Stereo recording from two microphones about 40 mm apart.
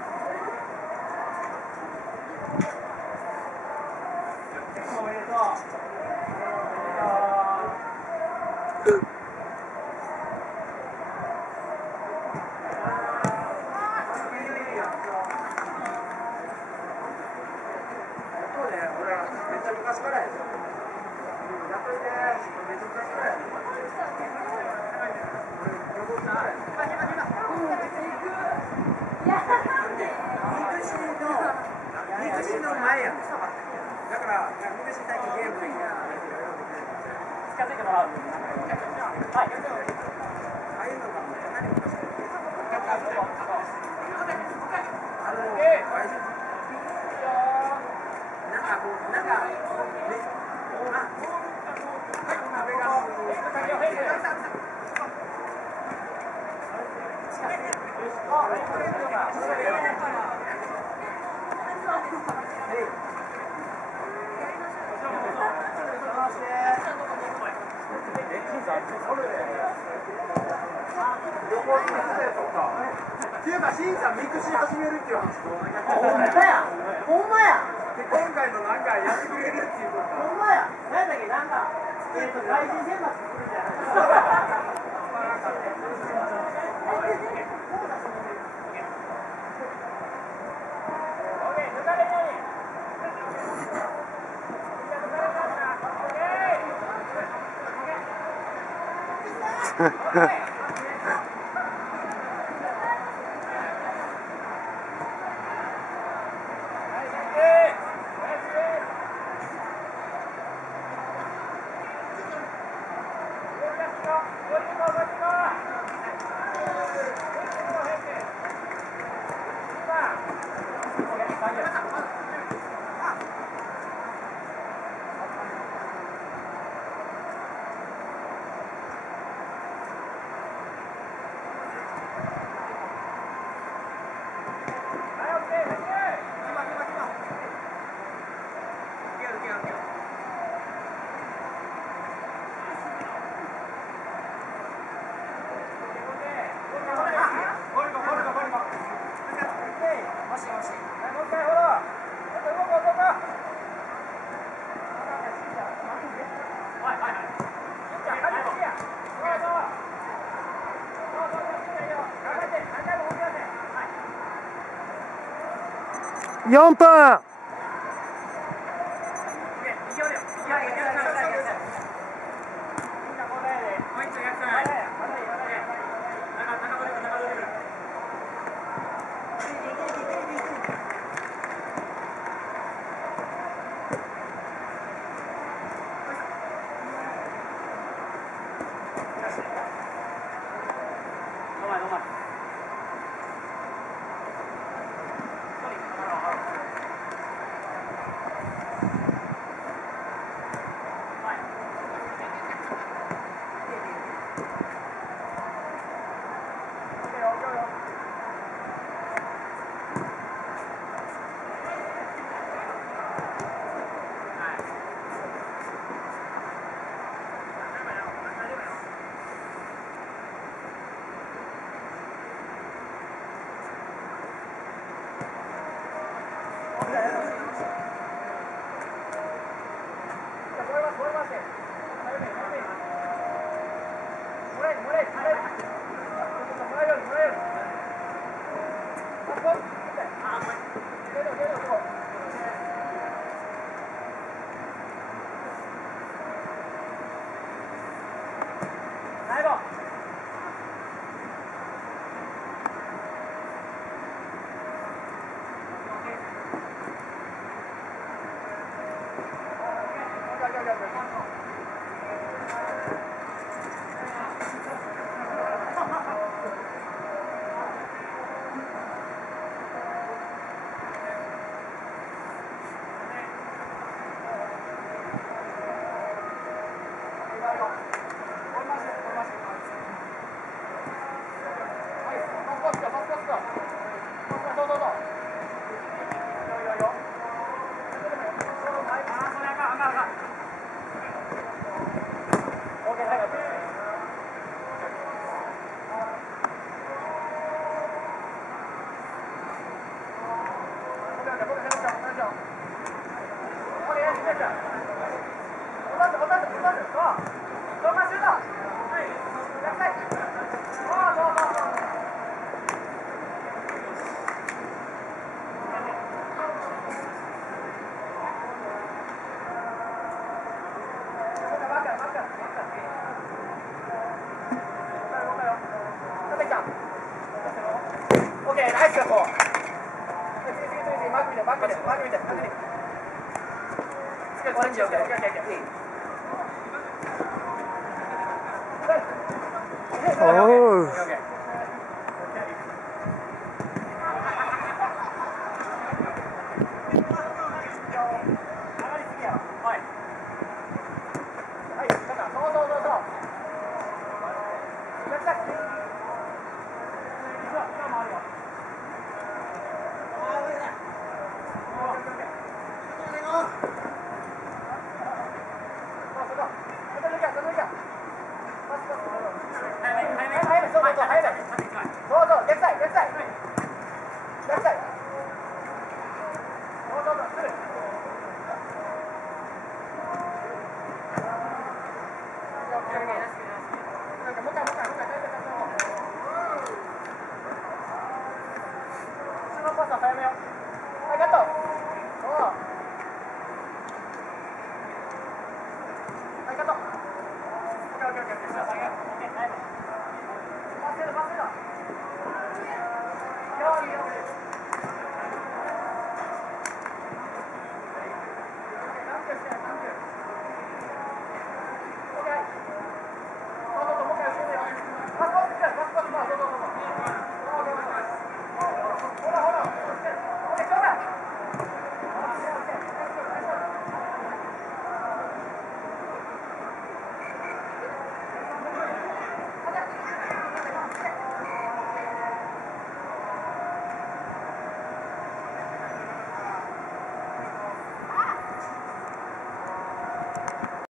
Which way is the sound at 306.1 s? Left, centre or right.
Centre.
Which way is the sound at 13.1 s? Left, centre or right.
Centre.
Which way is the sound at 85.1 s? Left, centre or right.
Right.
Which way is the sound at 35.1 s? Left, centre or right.
Centre.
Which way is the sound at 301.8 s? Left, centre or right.
Centre.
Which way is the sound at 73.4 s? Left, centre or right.
Centre.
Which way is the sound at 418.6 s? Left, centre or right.
Centre.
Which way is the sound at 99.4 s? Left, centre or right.
Centre.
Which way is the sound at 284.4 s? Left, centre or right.
Centre.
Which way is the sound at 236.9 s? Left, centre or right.
Centre.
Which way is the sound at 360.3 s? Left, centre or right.
Centre.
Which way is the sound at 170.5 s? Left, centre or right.
Centre.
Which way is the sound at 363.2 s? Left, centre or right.
Centre.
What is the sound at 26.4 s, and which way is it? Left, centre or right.
Clip-clop, centre.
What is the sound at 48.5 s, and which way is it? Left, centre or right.
Vehicle, centre.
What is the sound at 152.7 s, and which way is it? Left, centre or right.
Vehicle, centre.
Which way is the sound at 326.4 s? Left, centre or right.
Centre.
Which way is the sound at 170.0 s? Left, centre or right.
Centre.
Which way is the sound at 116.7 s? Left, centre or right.
Centre.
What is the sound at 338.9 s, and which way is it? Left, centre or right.
Clip-clop, centre.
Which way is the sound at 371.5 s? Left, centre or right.
Centre.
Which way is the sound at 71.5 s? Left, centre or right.
Centre.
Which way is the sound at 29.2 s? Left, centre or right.
Centre.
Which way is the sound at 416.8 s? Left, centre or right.
Centre.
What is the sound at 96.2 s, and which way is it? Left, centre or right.
Run, centre.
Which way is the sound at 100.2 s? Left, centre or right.
Centre.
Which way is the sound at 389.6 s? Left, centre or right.
Centre.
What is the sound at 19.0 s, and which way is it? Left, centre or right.
Vehicle, centre.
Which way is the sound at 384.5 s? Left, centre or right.
Centre.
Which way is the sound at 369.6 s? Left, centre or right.
Centre.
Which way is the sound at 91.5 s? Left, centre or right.
Centre.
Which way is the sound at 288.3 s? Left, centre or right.
Centre.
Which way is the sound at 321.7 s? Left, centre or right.
Centre.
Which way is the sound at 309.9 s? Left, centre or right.
Centre.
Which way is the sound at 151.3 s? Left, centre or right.
Centre.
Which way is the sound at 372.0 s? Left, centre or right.
Centre.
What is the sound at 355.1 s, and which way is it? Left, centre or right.
Vehicle, centre.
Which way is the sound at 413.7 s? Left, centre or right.
Centre.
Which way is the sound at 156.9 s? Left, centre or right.
Centre.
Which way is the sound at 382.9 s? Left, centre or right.
Centre.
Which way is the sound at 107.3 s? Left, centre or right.
Centre.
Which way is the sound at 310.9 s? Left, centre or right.
Centre.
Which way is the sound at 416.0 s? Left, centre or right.
Centre.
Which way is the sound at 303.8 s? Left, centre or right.
Centre.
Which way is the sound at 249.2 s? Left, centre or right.
Centre.